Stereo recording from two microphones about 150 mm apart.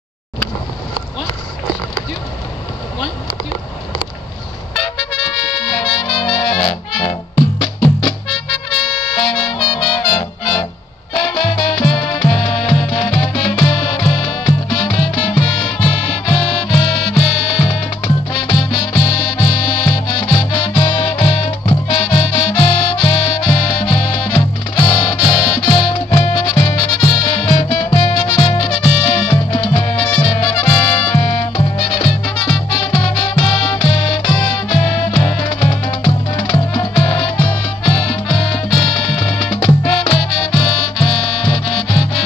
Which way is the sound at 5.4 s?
30° left (ahead or behind).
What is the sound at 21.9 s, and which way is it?
Music, 30° left (ahead or behind).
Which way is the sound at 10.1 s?
30° left (ahead or behind).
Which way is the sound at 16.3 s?
30° left (ahead or behind).